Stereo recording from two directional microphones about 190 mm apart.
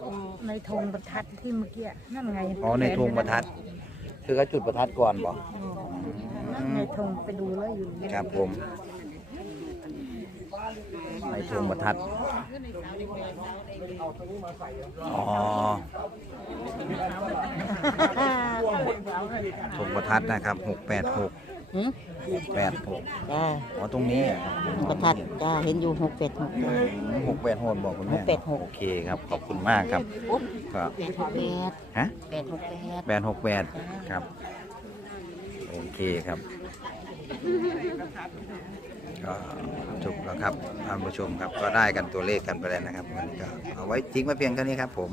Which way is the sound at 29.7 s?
5° right (ahead or behind).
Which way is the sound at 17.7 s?
20° left (ahead or behind).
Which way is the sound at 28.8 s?
10° left (ahead or behind).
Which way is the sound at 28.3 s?
30° left (ahead or behind).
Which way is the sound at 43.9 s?
5° left (ahead or behind).